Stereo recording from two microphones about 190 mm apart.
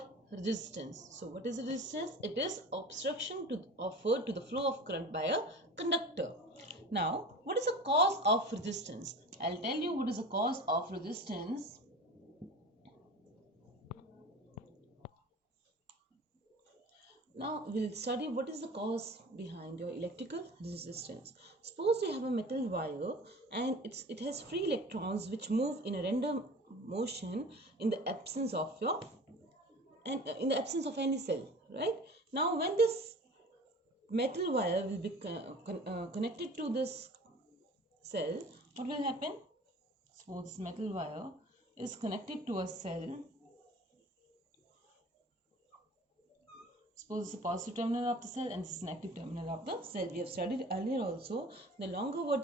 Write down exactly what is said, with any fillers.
resistance. So what is the resistance? It is obstruction to offered to the flow of current by a conductor. Now, what is the cause of resistance? I'll tell you what is the cause of resistance. Now, we'll study what is the cause behind your electrical resistance. Suppose you have a metal wire and it's, it has free electrons which move in a random motion in the absence of your and in the absence of any cell, right? Now, when this metal wire will be con uh, connected to this cell, what will happen? Suppose this metal wire is connected to a cell. Suppose this is a positive terminal of the cell and this is an negative terminal of the cell. We have studied earlier also. The longer vertical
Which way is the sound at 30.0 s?
60° right (ahead or behind).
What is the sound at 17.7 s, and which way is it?
A woman's voice, 60° right (ahead or behind).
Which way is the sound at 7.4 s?
65° right (ahead or behind).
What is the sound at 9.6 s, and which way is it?
Speech, 55° right (ahead or behind).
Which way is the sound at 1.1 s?
70° right (ahead or behind).